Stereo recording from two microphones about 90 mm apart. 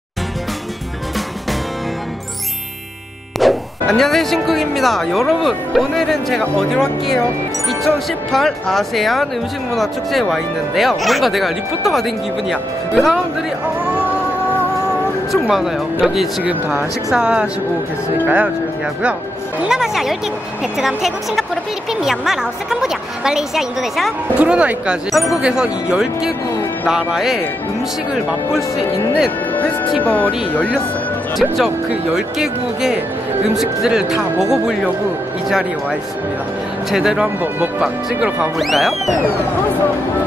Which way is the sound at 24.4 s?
10° right (ahead or behind).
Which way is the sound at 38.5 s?
Centre (ahead or behind).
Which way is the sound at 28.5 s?
5° right (ahead or behind).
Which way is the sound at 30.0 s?
15° left (ahead or behind).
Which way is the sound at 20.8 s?
5° right (ahead or behind).